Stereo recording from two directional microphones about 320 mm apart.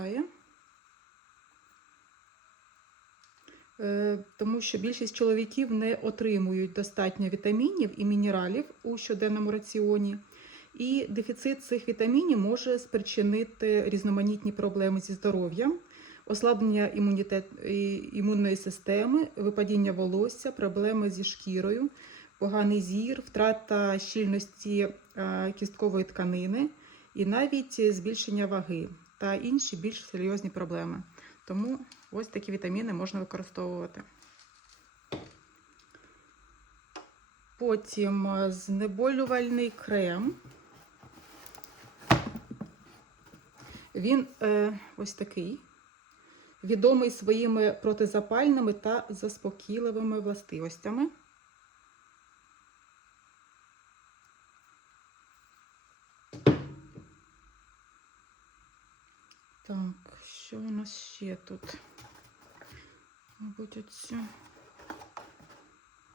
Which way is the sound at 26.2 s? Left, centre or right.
Centre.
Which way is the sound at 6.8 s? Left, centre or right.
Right.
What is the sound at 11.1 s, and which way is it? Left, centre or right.
Speech, right.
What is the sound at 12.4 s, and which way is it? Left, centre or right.
Speech, centre.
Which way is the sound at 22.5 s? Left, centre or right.
Centre.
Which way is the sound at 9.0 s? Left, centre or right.
Centre.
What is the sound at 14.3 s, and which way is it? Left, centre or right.
Speech, right.